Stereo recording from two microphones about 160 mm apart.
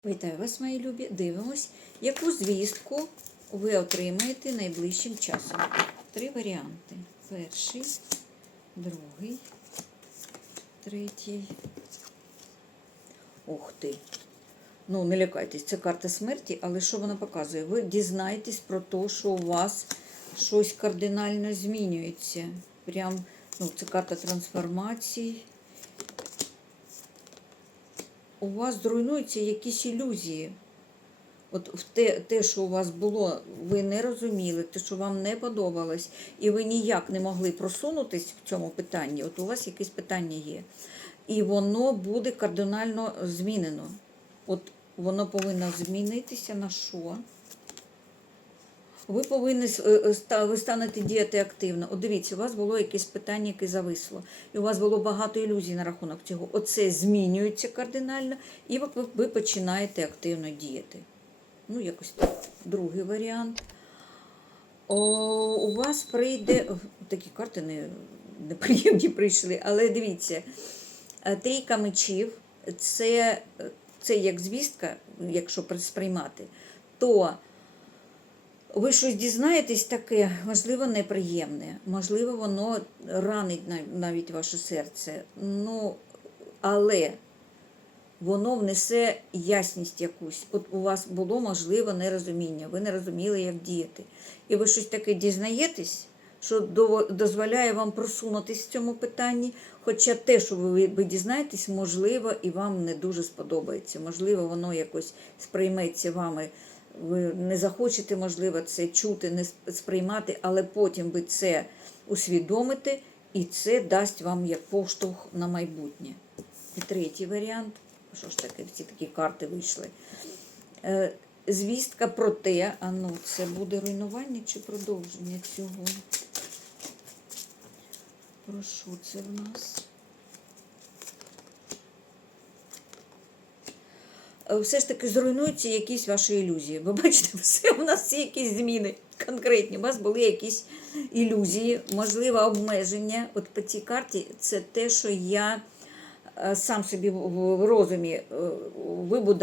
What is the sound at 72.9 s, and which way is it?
A woman's voice, 10° right (ahead or behind).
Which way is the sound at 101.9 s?
15° right (ahead or behind).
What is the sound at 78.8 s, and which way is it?
A woman's voice, 10° right (ahead or behind).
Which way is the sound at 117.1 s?
15° right (ahead or behind).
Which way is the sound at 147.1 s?
Centre (ahead or behind).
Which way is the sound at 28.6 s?
10° right (ahead or behind).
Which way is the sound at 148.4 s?
10° left (ahead or behind).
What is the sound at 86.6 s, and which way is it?
Speech, 15° right (ahead or behind).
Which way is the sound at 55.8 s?
10° right (ahead or behind).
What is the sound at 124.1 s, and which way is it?
Speech, 10° right (ahead or behind).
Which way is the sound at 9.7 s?
20° left (ahead or behind).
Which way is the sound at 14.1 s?
Centre (ahead or behind).